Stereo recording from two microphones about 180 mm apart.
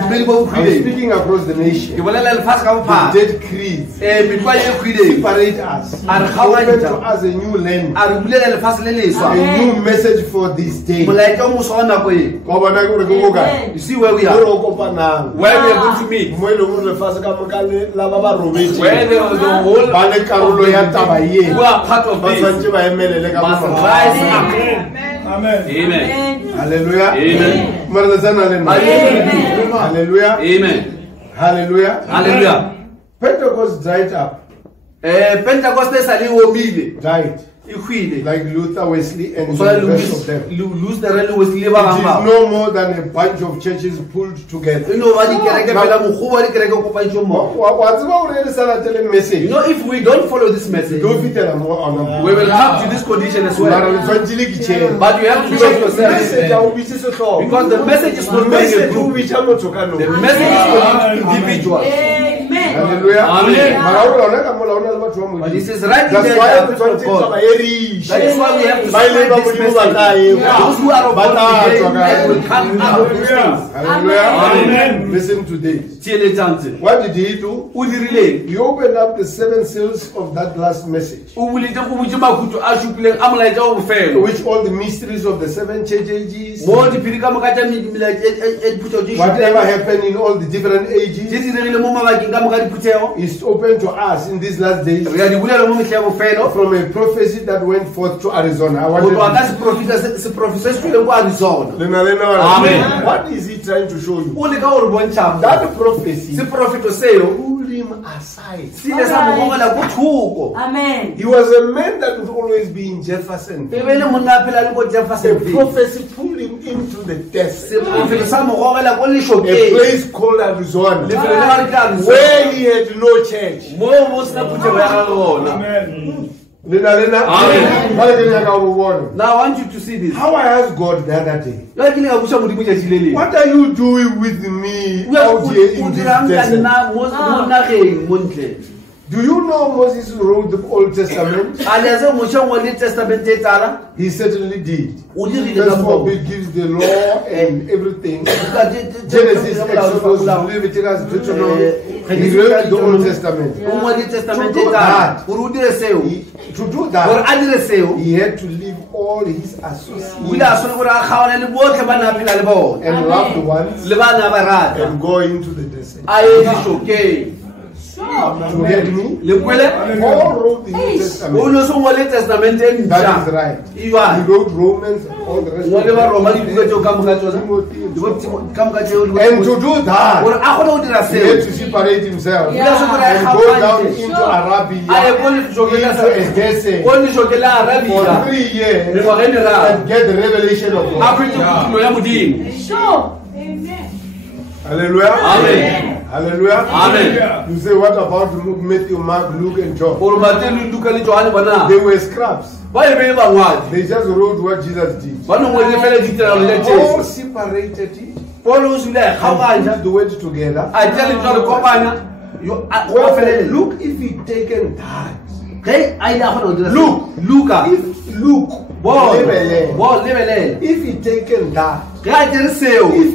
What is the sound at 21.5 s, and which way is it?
A man's voice, 20° right (ahead or behind).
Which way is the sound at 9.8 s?
Centre (ahead or behind).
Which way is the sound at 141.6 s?
Centre (ahead or behind).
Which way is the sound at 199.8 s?
Centre (ahead or behind).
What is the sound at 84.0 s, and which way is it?
A man's voice, centre (ahead or behind).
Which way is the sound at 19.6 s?
Centre (ahead or behind).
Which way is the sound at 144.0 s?
Centre (ahead or behind).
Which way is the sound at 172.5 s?
Centre (ahead or behind).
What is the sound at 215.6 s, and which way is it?
A man's voice, centre (ahead or behind).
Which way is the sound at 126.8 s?
Centre (ahead or behind).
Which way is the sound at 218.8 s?
Centre (ahead or behind).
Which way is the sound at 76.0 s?
Centre (ahead or behind).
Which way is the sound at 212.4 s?
Centre (ahead or behind).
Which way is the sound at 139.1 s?
Centre (ahead or behind).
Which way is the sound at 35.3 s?
15° right (ahead or behind).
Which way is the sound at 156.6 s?
Centre (ahead or behind).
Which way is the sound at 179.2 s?
Centre (ahead or behind).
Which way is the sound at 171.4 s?
15° right (ahead or behind).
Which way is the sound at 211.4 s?
15° right (ahead or behind).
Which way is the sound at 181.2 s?
Centre (ahead or behind).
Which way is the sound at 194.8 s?
Centre (ahead or behind).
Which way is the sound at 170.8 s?
Centre (ahead or behind).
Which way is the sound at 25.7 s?
Centre (ahead or behind).